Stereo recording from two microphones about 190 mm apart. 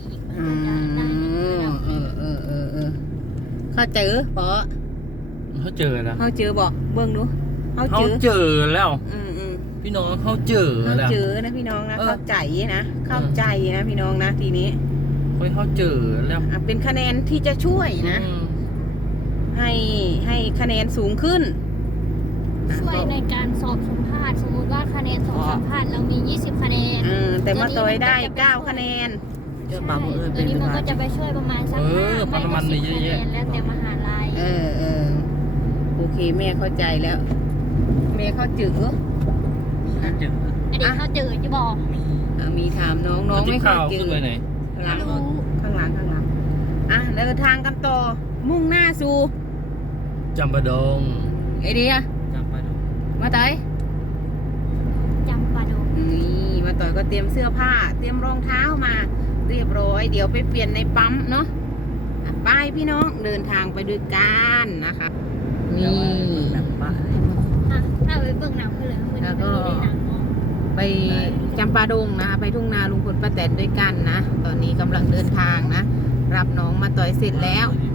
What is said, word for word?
อืมเออเออเออเออเขาเจอปอเขาเจอแล้วเขาเจอบอกเบิ่งดูเขาเจอเจอแล้วอืมอืมพี่น้องเขาเจอแล้วเขาเจอนะพี่น้องนะเข้าใจนะเข้าใจนะพี่น้องนะทีนี้ค่อยเขาเจอแล้วเป็นคะแนนที่จะช่วยนะให้ให้คะแนนสูงขึ้นช่วยในการสอบสัมภาษณ์สมมติว่าคะแนนสอบสัมภาษณ์เรามียี่สิบคะแนนแต่มาต่อยได้เก้าคะแนนใช่ตัวนี้มันก็จะไปช่วยประมาณสักห้าไม่ก็สิบคะแนนแล้วแต่มหาลัยเออเออโอเคแม่เข้าใจแล้วแม่เข้าจืดมีเข้าจืดอันนี้เข้าจืดจะบอกมีถามน้องน้องไม่เข้าจืดข้างหลังข้างหลังข้างหลังอ่ะเดินทางกันต่อมุ่งหน้าสู่จำปาดงไอเดียจำปาดงมาต่อยจำปาดงนี่มาต่อยก็เตรียมเสื้อผ้าเตรียมรองเท้ามาเรียบร้อยเดี๋ยวไปเปลี่ยนในปั๊มเนาะไปพี่น้องเดินทางไปด้วยกันนะคะนี่ถ้าไปเบิ่งหนังเพื่อนแล้วก็ไปจำปาดงนะคะไปทุ่งนาลุงพลป้าแตนด้วยกันนะตอนนี้กำลังเดินทางนะรับน้องมาต่อยเสร็จแล้ว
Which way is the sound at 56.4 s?
50° left (ahead or behind).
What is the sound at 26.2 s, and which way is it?
Speech, 20° left (ahead or behind).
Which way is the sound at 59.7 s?
55° left (ahead or behind).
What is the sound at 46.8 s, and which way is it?
Speech, 50° left (ahead or behind).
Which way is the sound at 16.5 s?
45° left (ahead or behind).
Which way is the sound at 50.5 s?
40° right (ahead or behind).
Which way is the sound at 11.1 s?
40° left (ahead or behind).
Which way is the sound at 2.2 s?
45° left (ahead or behind).